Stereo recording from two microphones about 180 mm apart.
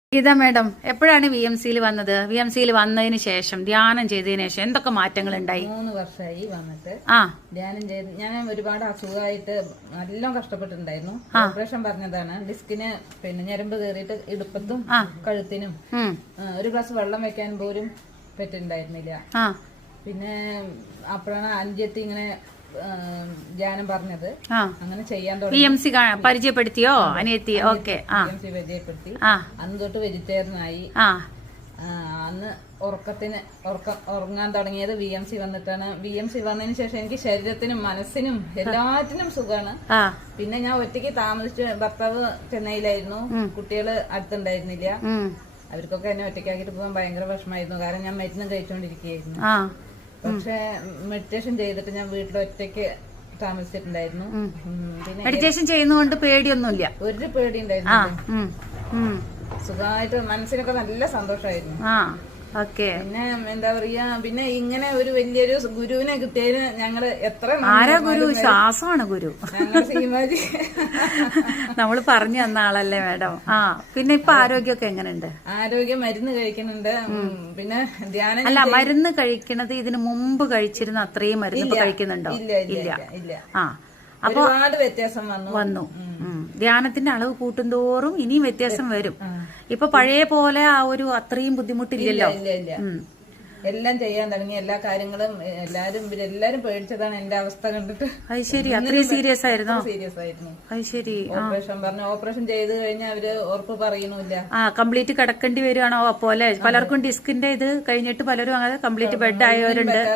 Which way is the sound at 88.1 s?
10° left (ahead or behind).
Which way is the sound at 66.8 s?
15° left (ahead or behind).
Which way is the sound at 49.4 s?
10° left (ahead or behind).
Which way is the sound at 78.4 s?
10° left (ahead or behind).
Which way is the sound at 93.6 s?
15° left (ahead or behind).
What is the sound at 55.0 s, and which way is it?
A woman's voice, 10° left (ahead or behind).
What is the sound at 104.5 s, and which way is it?
Speech, 10° left (ahead or behind).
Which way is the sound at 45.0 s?
15° left (ahead or behind).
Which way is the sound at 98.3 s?
15° left (ahead or behind).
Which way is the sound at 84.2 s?
15° left (ahead or behind).